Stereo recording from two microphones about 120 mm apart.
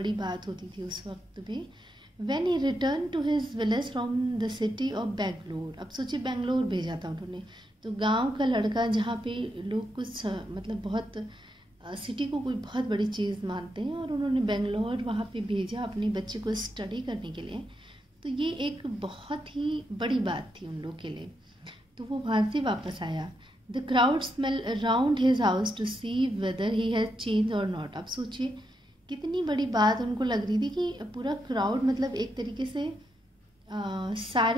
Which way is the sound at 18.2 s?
45° right (ahead or behind).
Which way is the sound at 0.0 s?
35° right (ahead or behind).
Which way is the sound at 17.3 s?
45° right (ahead or behind).